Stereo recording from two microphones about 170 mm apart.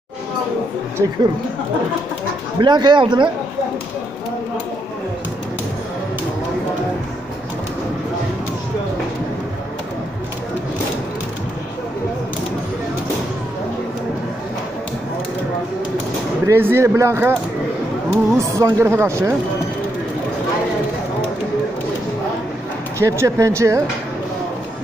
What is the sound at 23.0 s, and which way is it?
Speech, 15° right (ahead or behind).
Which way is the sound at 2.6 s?
25° right (ahead or behind).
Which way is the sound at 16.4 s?
15° right (ahead or behind).